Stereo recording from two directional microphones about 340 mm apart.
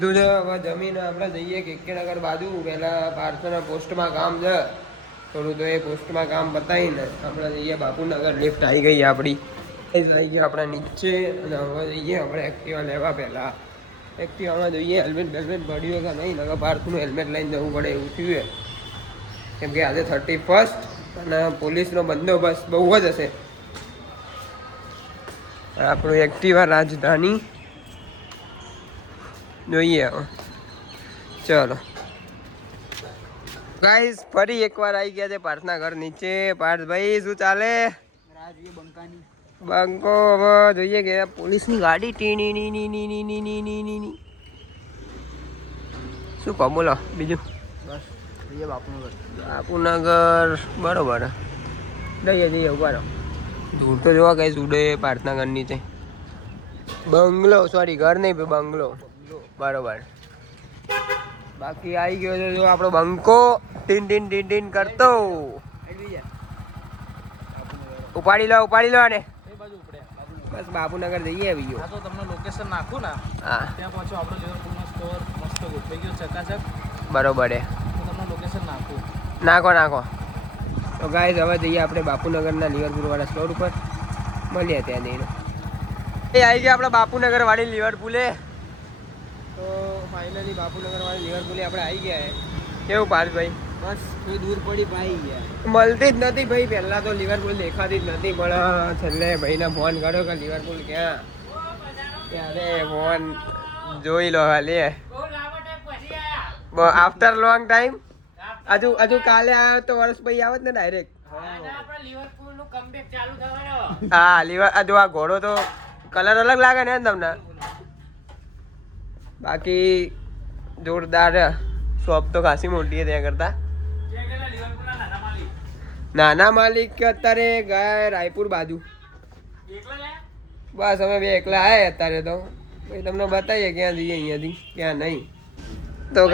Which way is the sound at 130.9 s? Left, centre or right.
Centre.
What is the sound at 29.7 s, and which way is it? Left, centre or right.
Speech, centre.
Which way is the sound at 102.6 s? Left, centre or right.
Right.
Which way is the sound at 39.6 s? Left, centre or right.
Centre.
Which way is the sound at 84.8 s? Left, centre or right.
Centre.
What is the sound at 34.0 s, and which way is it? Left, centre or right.
Speech, centre.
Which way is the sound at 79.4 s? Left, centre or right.
Centre.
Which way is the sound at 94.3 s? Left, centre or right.
Centre.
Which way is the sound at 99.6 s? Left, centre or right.
Centre.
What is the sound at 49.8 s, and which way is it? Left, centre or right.
Speech, centre.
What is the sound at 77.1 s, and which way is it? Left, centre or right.
Speech, centre.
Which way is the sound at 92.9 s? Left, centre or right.
Centre.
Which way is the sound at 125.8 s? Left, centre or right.
Centre.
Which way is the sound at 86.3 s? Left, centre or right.
Centre.